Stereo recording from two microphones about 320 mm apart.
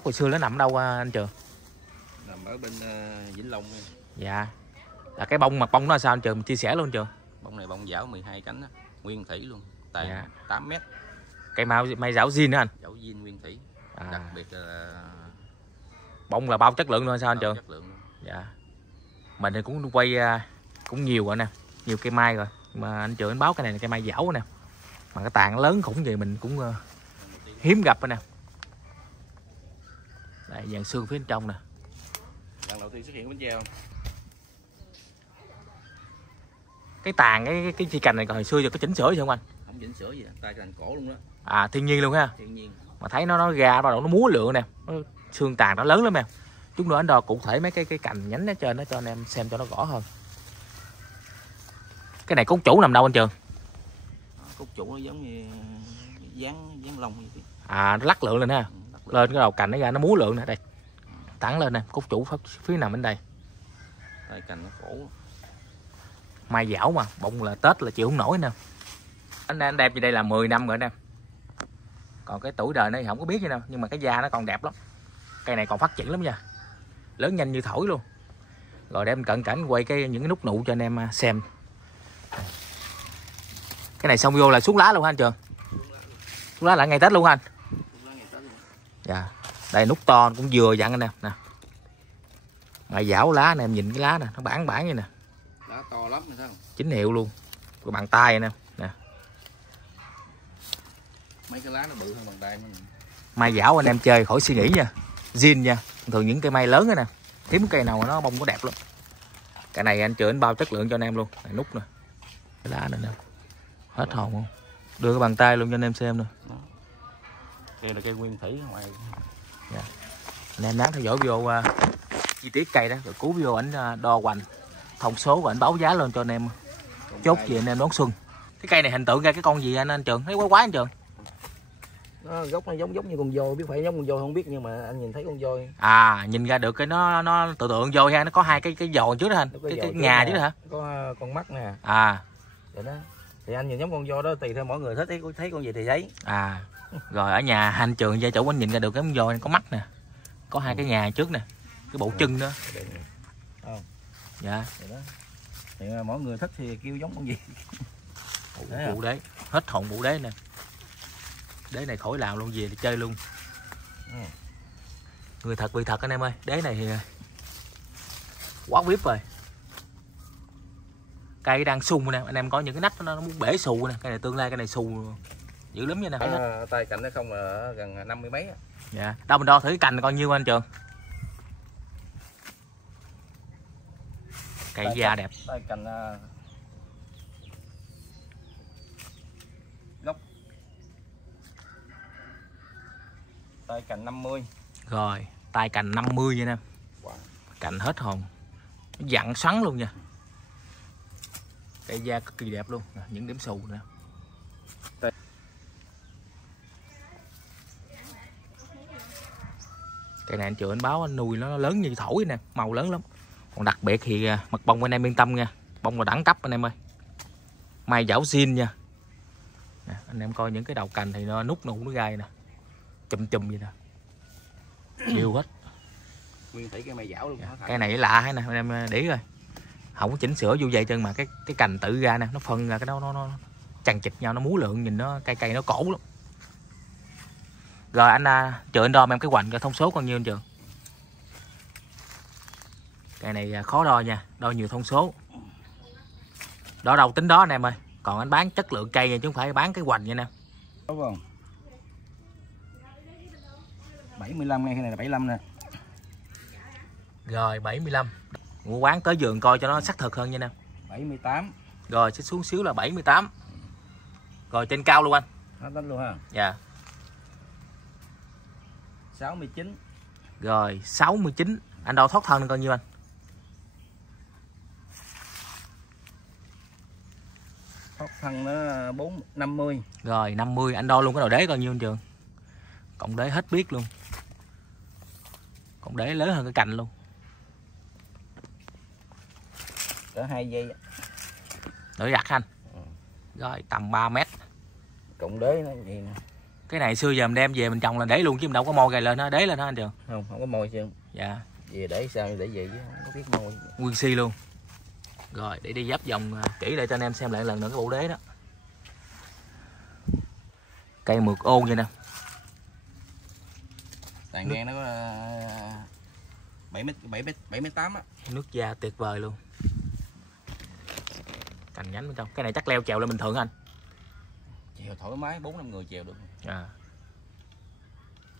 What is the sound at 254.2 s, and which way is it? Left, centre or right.
Speech, centre.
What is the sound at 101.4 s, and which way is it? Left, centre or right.
Speech, left.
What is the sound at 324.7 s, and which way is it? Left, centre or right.
Speech, centre.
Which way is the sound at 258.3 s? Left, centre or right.
Centre.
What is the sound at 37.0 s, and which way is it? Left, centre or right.
Speech, centre.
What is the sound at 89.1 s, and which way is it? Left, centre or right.
Speech, centre.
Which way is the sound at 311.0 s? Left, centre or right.
Centre.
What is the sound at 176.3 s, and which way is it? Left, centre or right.
Speech, centre.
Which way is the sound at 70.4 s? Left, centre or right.
Centre.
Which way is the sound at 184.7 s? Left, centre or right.
Centre.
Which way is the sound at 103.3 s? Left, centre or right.
Centre.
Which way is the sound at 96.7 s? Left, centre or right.
Centre.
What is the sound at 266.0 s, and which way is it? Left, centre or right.
Speech, centre.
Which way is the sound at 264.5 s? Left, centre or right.
Centre.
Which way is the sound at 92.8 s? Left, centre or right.
Centre.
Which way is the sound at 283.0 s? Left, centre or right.
Centre.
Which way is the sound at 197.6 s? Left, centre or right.
Centre.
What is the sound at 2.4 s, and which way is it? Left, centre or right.
Speech, right.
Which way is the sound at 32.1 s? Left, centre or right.
Right.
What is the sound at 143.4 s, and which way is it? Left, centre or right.
A man's voice, centre.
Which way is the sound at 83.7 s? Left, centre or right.
Centre.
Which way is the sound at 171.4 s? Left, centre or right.
Centre.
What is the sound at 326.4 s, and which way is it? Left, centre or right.
Speech, centre.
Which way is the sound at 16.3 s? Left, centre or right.
Centre.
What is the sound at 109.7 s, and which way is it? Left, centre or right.
Speech, centre.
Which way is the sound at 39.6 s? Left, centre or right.
Right.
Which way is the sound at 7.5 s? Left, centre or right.
Centre.